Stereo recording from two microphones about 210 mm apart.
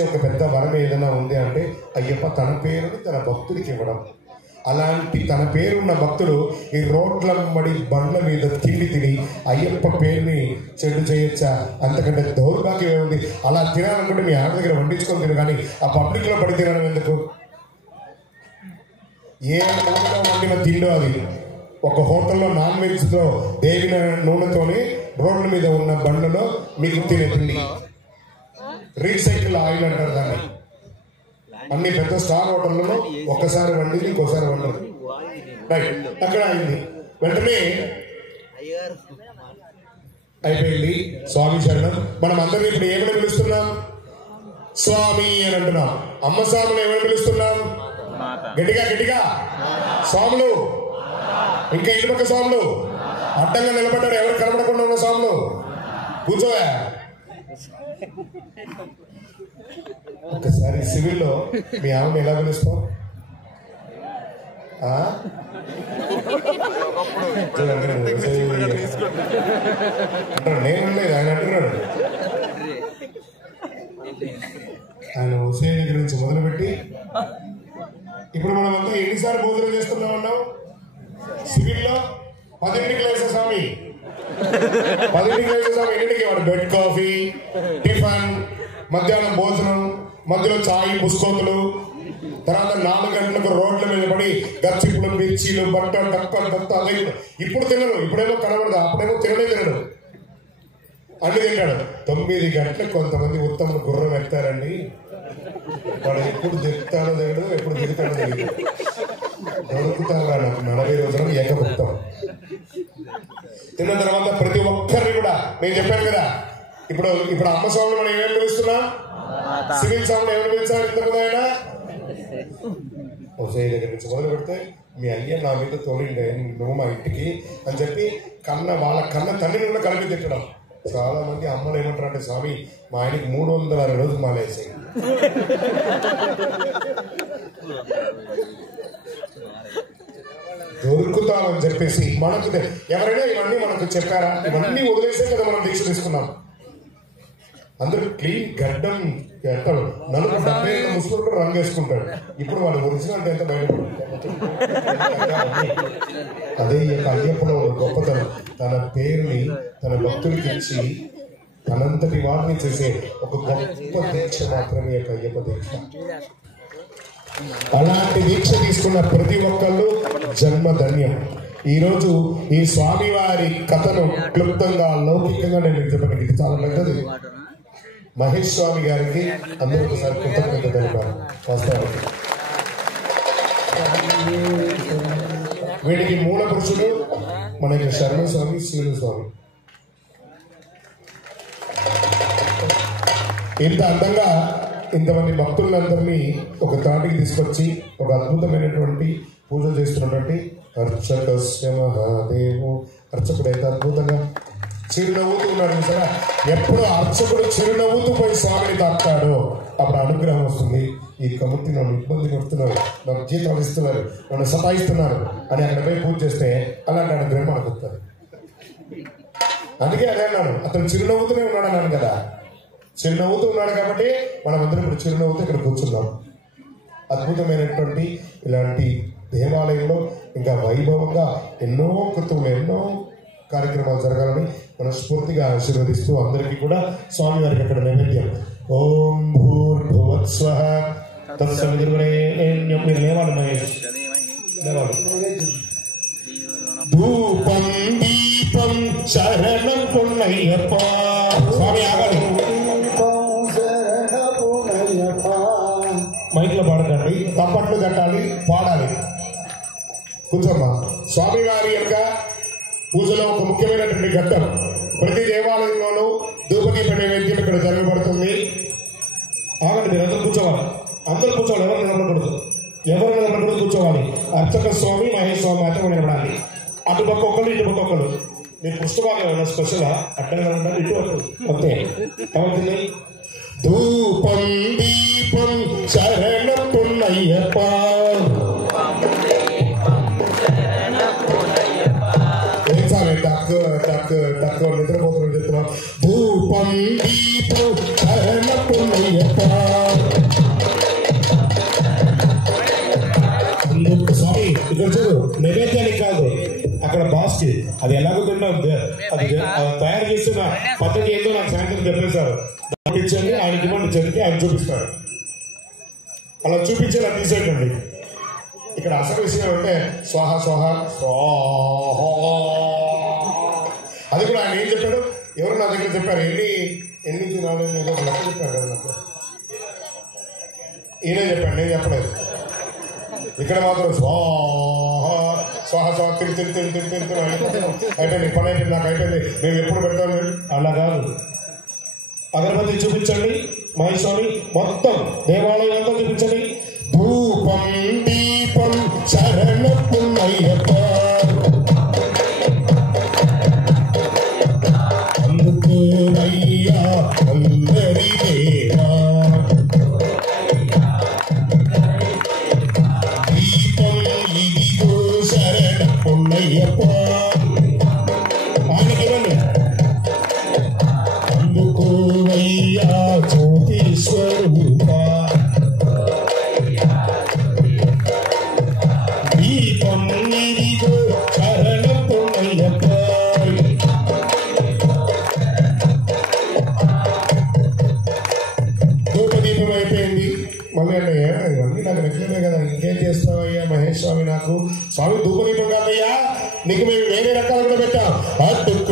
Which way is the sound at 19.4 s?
45° right (ahead or behind).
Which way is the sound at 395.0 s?
45° right (ahead or behind).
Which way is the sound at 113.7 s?
40° right (ahead or behind).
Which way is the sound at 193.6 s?
45° right (ahead or behind).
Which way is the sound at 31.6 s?
45° right (ahead or behind).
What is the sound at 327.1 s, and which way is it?
A man's voice, 45° right (ahead or behind).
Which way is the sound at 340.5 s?
40° right (ahead or behind).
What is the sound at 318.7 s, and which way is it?
A man's voice, 40° right (ahead or behind).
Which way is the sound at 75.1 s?
45° right (ahead or behind).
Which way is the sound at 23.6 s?
45° right (ahead or behind).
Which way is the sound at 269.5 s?
45° right (ahead or behind).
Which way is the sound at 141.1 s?
40° right (ahead or behind).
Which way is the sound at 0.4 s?
45° right (ahead or behind).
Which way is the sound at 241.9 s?
45° right (ahead or behind).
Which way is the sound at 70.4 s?
45° right (ahead or behind).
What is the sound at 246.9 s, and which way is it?
Music, 40° right (ahead or behind).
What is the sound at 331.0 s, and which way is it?
A man's voice, 45° right (ahead or behind).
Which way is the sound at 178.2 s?
45° right (ahead or behind).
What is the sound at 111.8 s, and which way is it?
A man's voice, 45° right (ahead or behind).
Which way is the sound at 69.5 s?
45° right (ahead or behind).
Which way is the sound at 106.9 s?
45° right (ahead or behind).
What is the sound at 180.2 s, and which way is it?
A man's voice, 55° left (ahead or behind).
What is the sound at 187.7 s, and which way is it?
Speech, 45° right (ahead or behind).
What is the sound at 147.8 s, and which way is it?
A man's voice, 45° right (ahead or behind).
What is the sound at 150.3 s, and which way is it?
Speech, 50° left (ahead or behind).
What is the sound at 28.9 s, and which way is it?
A man's voice, 45° right (ahead or behind).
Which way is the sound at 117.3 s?
45° right (ahead or behind).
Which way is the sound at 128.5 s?
45° right (ahead or behind).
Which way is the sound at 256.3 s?
35° right (ahead or behind).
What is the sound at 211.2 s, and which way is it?
Speech, 45° right (ahead or behind).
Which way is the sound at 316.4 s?
40° right (ahead or behind).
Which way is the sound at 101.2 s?
45° right (ahead or behind).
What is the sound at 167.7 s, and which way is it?
A man's voice, 45° right (ahead or behind).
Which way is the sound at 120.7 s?
45° right (ahead or behind).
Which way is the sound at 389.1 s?
40° right (ahead or behind).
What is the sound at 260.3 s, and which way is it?
A man's voice, 40° right (ahead or behind).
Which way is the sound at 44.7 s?
45° right (ahead or behind).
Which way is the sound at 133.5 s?
45° right (ahead or behind).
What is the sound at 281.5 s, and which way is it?
A man's voice, 40° right (ahead or behind).